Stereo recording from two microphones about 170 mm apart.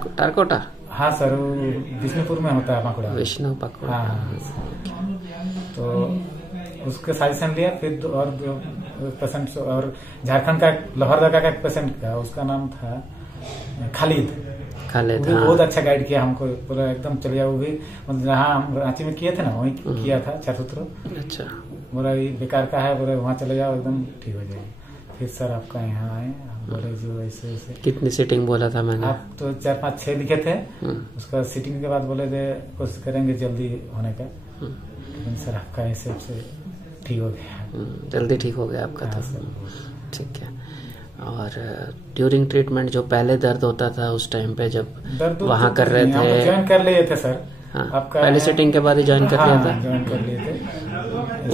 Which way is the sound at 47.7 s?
20° left (ahead or behind).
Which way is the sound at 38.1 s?
20° left (ahead or behind).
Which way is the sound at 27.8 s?
20° left (ahead or behind).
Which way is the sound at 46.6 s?
10° left (ahead or behind).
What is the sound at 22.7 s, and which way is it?
A man's voice, 10° left (ahead or behind).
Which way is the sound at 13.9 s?
10° left (ahead or behind).